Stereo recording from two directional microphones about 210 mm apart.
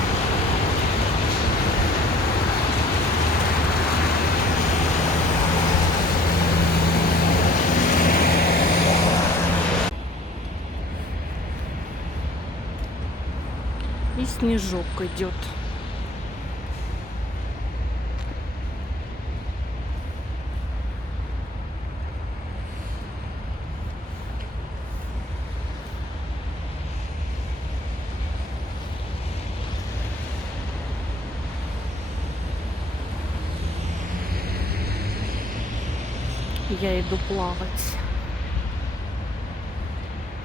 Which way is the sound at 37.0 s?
25° right (ahead or behind).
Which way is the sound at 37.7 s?
5° right (ahead or behind).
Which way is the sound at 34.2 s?
45° right (ahead or behind).